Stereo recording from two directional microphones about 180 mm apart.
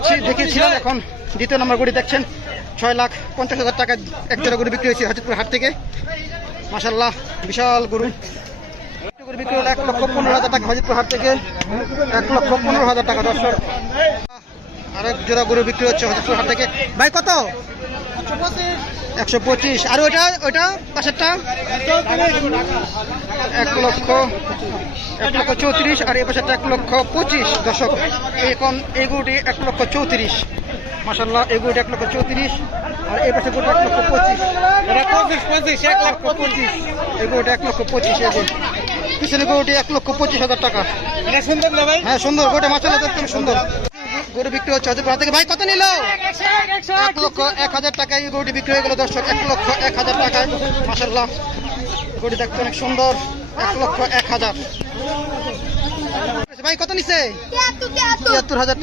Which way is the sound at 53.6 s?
Centre (ahead or behind).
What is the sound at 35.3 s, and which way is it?
A man's voice, 70° right (ahead or behind).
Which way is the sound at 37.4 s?
10° right (ahead or behind).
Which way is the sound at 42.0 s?
Centre (ahead or behind).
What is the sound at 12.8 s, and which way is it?
Speech, 20° right (ahead or behind).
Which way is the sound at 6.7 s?
Centre (ahead or behind).